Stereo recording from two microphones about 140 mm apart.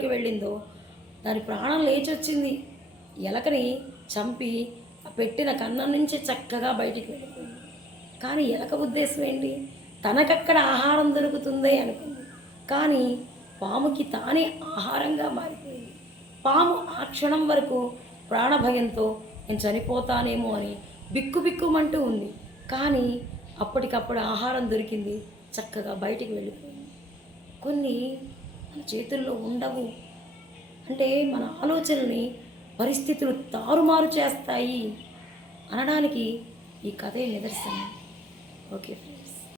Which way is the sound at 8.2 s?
45° right (ahead or behind).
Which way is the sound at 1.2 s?
35° right (ahead or behind).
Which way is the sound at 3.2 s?
40° right (ahead or behind).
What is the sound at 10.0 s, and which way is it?
A woman's voice, 40° right (ahead or behind).